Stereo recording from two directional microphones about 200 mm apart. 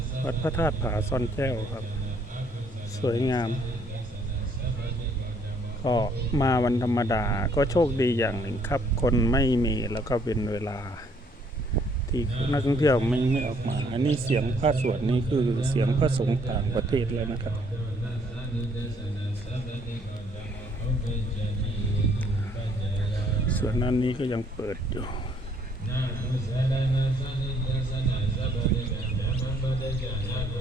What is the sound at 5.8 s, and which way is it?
Speech, 20° left (ahead or behind).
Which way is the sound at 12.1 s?
20° left (ahead or behind).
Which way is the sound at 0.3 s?
10° left (ahead or behind).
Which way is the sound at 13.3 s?
40° right (ahead or behind).